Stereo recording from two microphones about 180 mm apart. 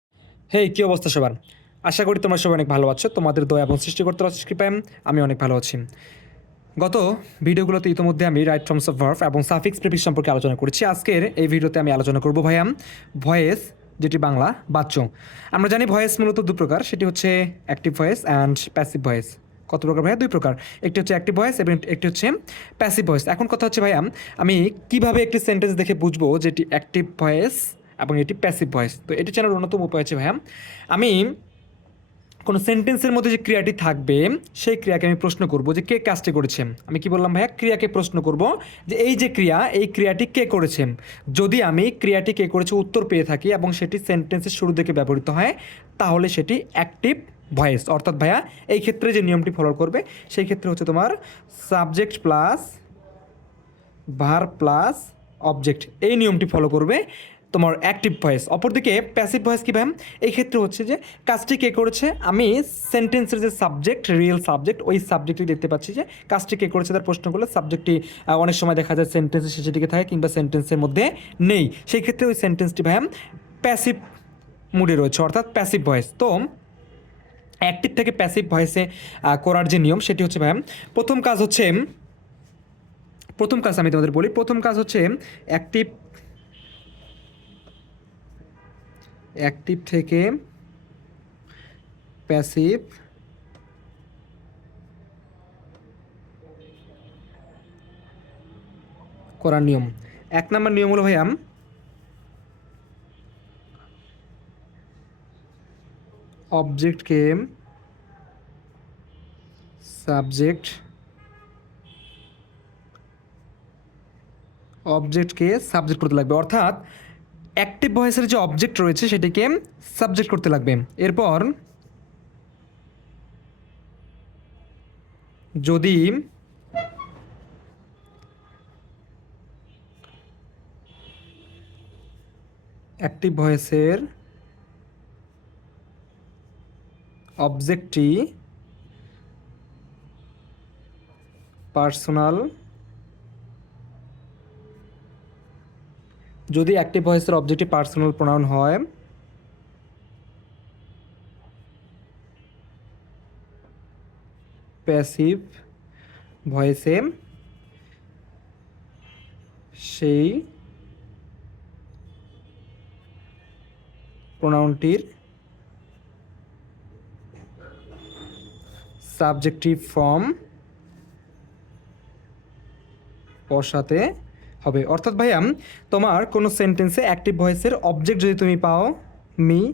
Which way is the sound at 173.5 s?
55° left (ahead or behind).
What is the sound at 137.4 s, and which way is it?
Speech, 55° left (ahead or behind).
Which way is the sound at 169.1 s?
50° left (ahead or behind).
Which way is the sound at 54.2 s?
45° left (ahead or behind).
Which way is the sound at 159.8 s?
55° left (ahead or behind).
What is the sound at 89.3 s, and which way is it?
Speech, 65° left (ahead or behind).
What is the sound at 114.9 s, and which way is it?
Speech, 65° left (ahead or behind).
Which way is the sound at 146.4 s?
40° left (ahead or behind).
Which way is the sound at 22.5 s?
60° left (ahead or behind).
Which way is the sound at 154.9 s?
50° left (ahead or behind).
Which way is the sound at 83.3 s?
60° left (ahead or behind).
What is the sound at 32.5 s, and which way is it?
Speech, 40° left (ahead or behind).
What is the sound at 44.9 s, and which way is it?
Speech, 55° left (ahead or behind).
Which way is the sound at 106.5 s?
65° left (ahead or behind).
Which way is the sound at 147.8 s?
50° left (ahead or behind).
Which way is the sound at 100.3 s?
65° left (ahead or behind).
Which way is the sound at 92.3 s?
65° left (ahead or behind).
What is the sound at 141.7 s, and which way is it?
Speech, 55° left (ahead or behind).